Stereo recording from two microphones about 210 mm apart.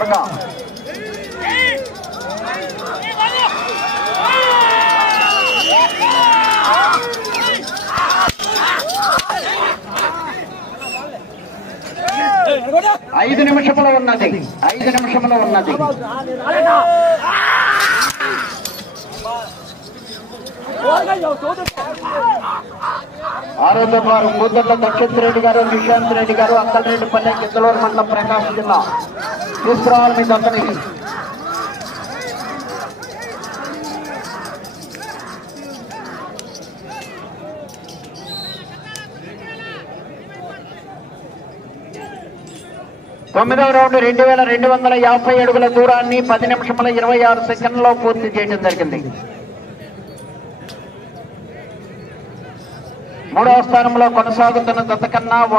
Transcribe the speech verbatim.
ఐదు నిమిషముల ఉన్నది ఐదు నిమిషముల ఉన్నది ఆరోగ్య వారు కూతుర్ల దక్షిత్ రెడ్డి గారు నిశాంత్ రెడ్డి గారు అక్కలరెడ్డి పల్లె కిందలూరు మండలం ప్రకాశం జిల్లా తీసుకురావాలి మీ దత్తని తొమ్మిదవ రౌండ్ రెండు వేల రెండు వందల యాభై అడుగుల దూరాన్ని పది నిమిషముల ఇరవై ఆరు సెకండ్లో పూర్తి చేయడం జరిగింది. మూడవ స్థానంలో కొనసాగుతున్న దత్త కన్నా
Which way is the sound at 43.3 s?
Centre (ahead or behind).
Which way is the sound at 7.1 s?
Centre (ahead or behind).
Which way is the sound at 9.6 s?
30° right (ahead or behind).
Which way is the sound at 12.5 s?
25° left (ahead or behind).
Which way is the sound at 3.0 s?
40° left (ahead or behind).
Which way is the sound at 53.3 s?
Centre (ahead or behind).